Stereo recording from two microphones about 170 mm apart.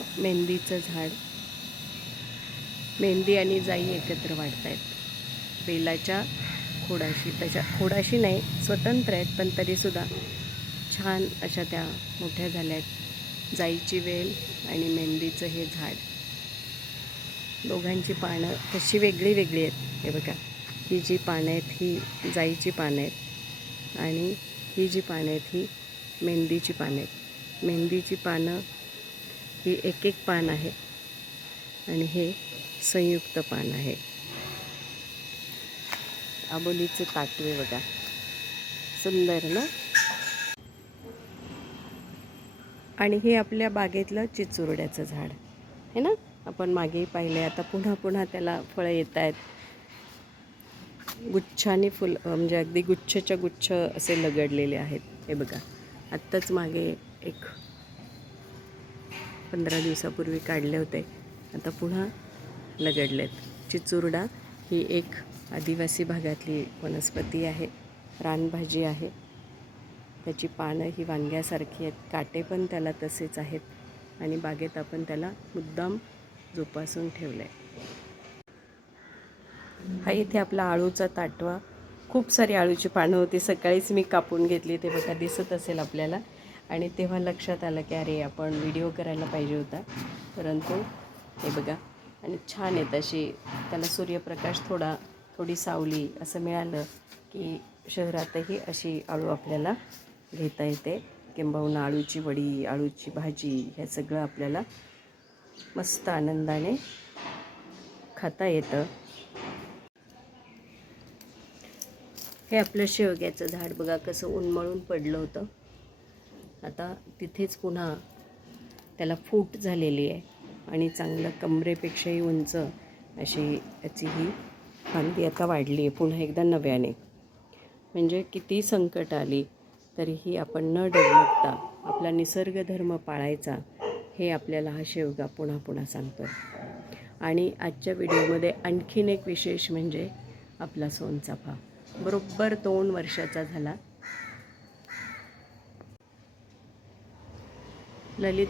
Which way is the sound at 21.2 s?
15° right (ahead or behind).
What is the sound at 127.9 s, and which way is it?
Speech, 10° right (ahead or behind).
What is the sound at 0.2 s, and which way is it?
Speech, 10° right (ahead or behind).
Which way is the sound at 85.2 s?
Centre (ahead or behind).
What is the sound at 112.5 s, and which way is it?
Speech, 10° right (ahead or behind).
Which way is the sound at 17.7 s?
10° right (ahead or behind).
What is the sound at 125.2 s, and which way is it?
Speech, 10° right (ahead or behind).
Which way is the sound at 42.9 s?
15° right (ahead or behind).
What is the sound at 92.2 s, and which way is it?
Speech, 5° left (ahead or behind).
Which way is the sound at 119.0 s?
10° right (ahead or behind).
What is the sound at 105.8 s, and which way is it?
Speech, 10° right (ahead or behind).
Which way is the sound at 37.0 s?
Centre (ahead or behind).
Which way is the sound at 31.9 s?
20° right (ahead or behind).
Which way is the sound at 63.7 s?
15° right (ahead or behind).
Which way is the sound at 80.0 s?
10° right (ahead or behind).